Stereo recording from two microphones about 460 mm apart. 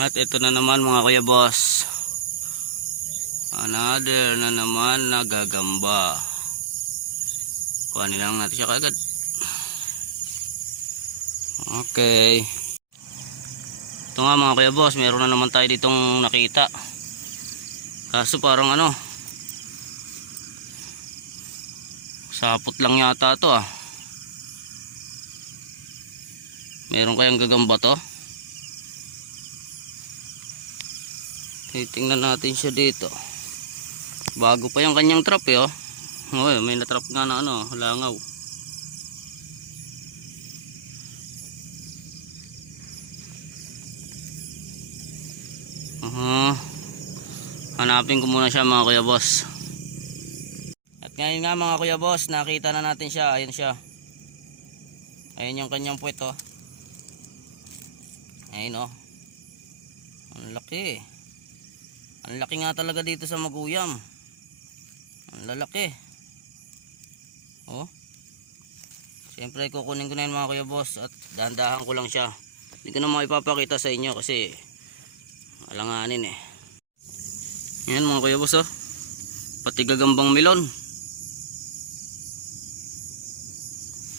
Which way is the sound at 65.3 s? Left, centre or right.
Left.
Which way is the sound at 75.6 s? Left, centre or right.
Left.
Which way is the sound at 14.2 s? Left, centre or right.
Left.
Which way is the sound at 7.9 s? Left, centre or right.
Left.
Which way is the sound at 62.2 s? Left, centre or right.
Left.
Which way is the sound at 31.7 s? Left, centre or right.
Left.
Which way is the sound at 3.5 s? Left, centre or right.
Left.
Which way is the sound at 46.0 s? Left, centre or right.
Left.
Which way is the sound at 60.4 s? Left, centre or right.
Left.